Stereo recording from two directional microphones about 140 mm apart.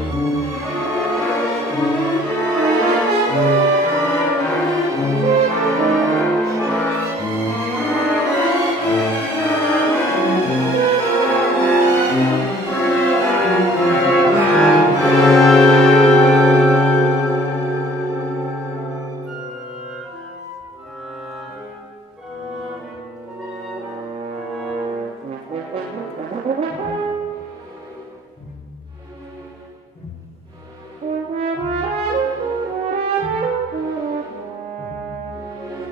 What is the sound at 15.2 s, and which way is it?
Music, centre (ahead or behind).